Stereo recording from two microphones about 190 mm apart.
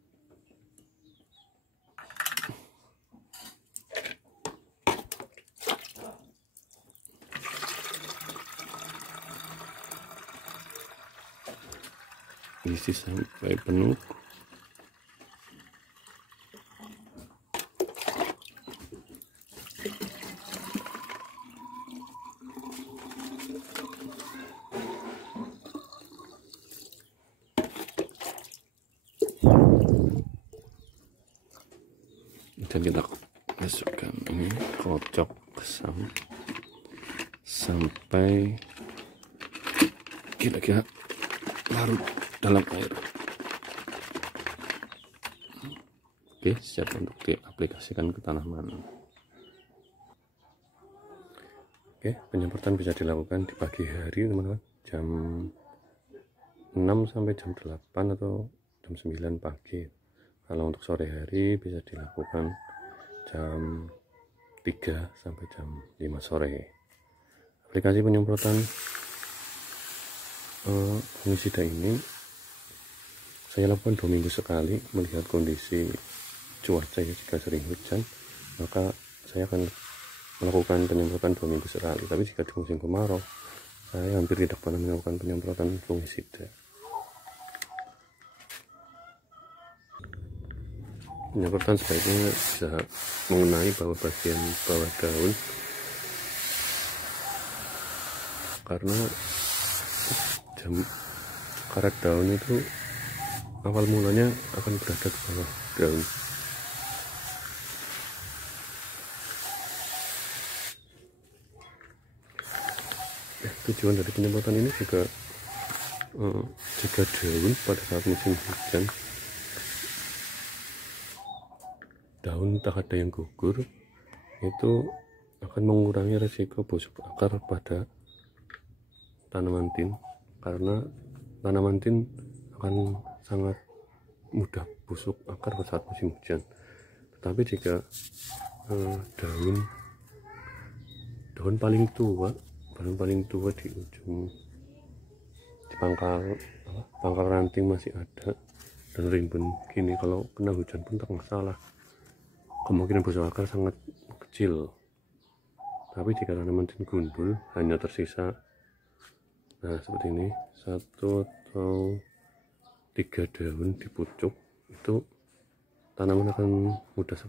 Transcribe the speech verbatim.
Isi sampai penuh. Dan kita masukkan ini kocok sam sampai kira-kira larut dalam air. Oke, siap untuk diaplikasikan ke tanaman. Oke, penyemprotan bisa dilakukan di pagi hari teman-teman, jam enam sampai jam delapan atau jam sembilan pagi. Kalau untuk sore hari bisa dilakukan jam tiga sampai jam lima sore. Aplikasi penyemprotan uh, fungisida ini saya lakukan dua minggu sekali. Melihat kondisi cuaca ya, jika sering hujan maka saya akan melakukan penyemprotan dua minggu sekali. Tapi jika di musim kemarau saya hampir tidak pernah melakukan penyemprotan fungisida. Penyemprotan sebaiknya bisa mengenai bawah bagian bawah daun, karena jam karat daun itu awal mulanya akan berada di bawah daun. Ya, tujuan dari penyemprotan ini juga eh, jika daun pada saat musim hujan daun tak ada yang gugur, itu akan mengurangi resiko busuk akar pada tanaman tin, karena tanaman tin akan sangat mudah busuk akar pada saat musim hujan. Tetapi jika eh, daun daun paling tua daun paling tua di ujung di pangkal apa, pangkal ranting masih ada dan rimbun gini, kalau kena hujan pun tak masalah, kemungkinan busuk akar sangat kecil. Tapi jika tanaman tin gundul hanya tersisa, nah seperti ini, satu atau tiga daun di pucuk, itu tanaman akan mudah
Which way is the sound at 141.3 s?
10° right (ahead or behind).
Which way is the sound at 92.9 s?
20° right (ahead or behind).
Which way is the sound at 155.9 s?
10° right (ahead or behind).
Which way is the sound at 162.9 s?
10° right (ahead or behind).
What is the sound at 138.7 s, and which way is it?
Speech, centre (ahead or behind).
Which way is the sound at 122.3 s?
25° right (ahead or behind).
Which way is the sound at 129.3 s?
15° right (ahead or behind).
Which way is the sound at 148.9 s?
5° right (ahead or behind).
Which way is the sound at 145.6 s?
15° right (ahead or behind).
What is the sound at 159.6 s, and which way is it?
Speech, 15° right (ahead or behind).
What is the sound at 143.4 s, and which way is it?
Speech, 10° right (ahead or behind).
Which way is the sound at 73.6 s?
20° right (ahead or behind).